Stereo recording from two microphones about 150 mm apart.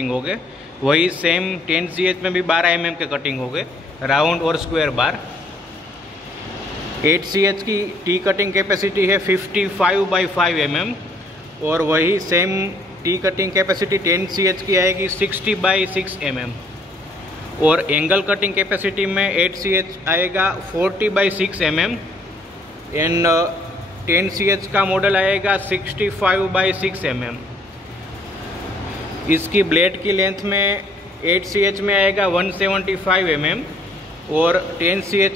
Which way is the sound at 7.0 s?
15° right (ahead or behind).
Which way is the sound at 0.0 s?
5° right (ahead or behind).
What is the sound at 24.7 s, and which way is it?
A man's voice, 10° right (ahead or behind).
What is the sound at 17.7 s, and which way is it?
A man's voice, 10° right (ahead or behind).